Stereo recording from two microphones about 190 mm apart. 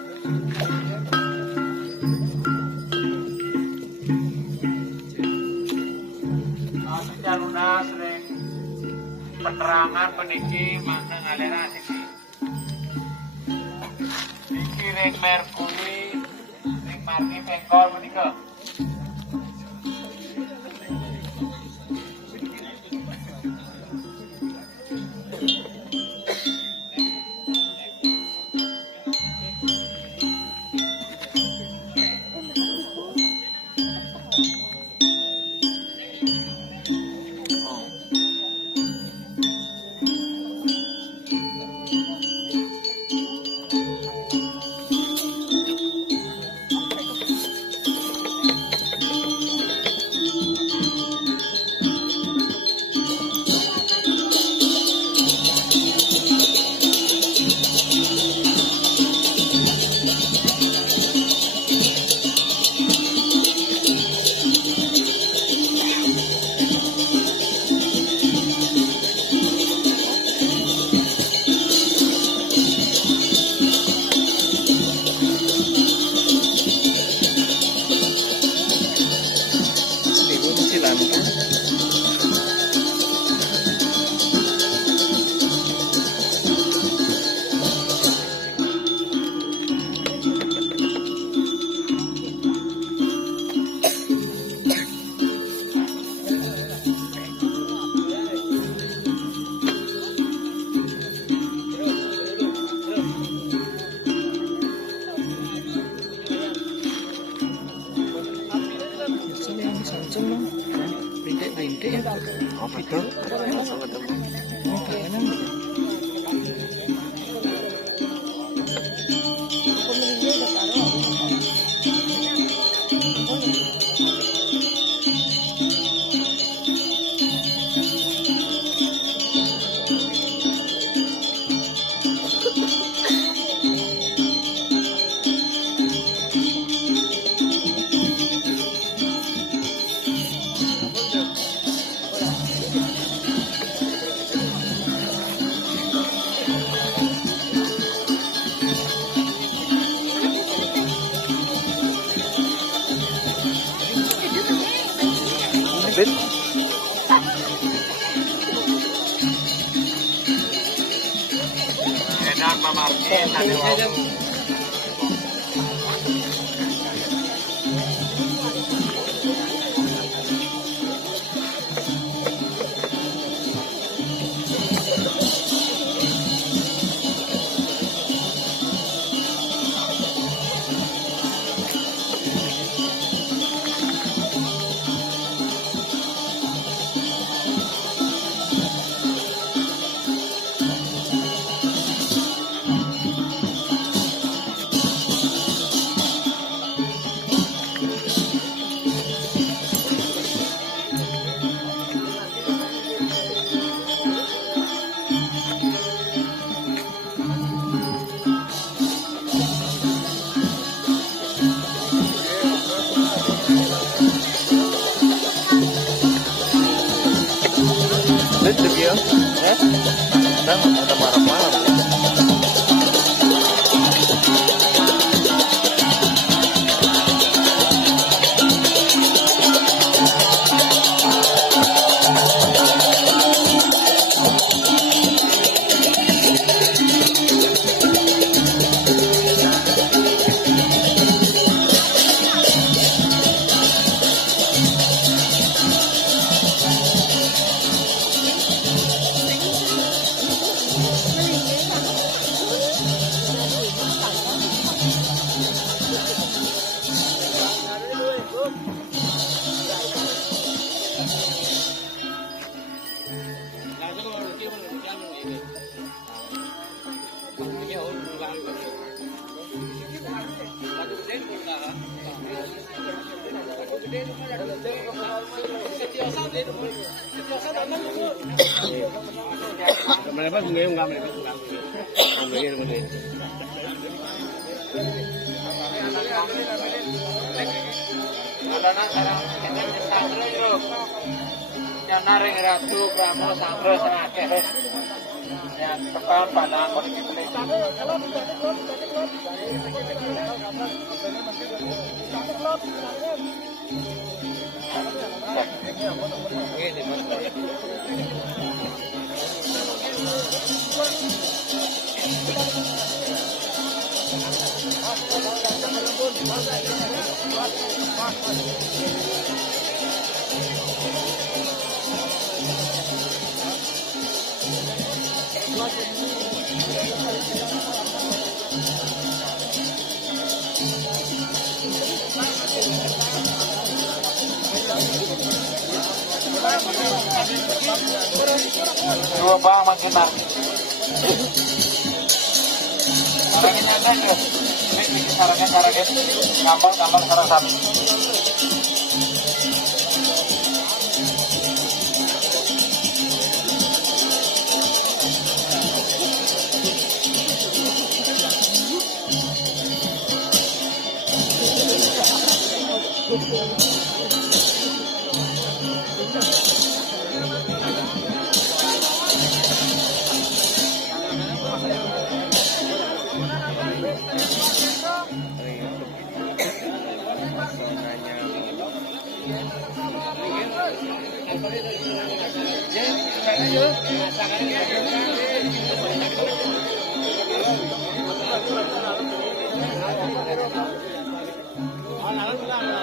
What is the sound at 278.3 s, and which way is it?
Music, 25° left (ahead or behind).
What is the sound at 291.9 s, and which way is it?
Bell, 50° left (ahead or behind).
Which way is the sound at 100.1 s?
35° left (ahead or behind).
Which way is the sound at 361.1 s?
40° right (ahead or behind).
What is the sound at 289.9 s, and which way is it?
Bell, 45° left (ahead or behind).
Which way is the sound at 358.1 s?
40° right (ahead or behind).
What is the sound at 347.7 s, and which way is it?
Music, 40° right (ahead or behind).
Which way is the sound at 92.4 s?
30° left (ahead or behind).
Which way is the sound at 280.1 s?
55° left (ahead or behind).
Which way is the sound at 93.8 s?
55° right (ahead or behind).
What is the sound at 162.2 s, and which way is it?
Music, 50° left (ahead or behind).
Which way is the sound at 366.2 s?
35° right (ahead or behind).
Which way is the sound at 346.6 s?
20° left (ahead or behind).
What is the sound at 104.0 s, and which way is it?
Music, 35° left (ahead or behind).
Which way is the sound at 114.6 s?
40° left (ahead or behind).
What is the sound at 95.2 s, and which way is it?
Music, 35° left (ahead or behind).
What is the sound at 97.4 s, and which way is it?
Music, 35° left (ahead or behind).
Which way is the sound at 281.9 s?
30° left (ahead or behind).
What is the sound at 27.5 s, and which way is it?
Music, 30° left (ahead or behind).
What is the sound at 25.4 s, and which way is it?
Music, 30° left (ahead or behind).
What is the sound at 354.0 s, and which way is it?
Music, 40° right (ahead or behind).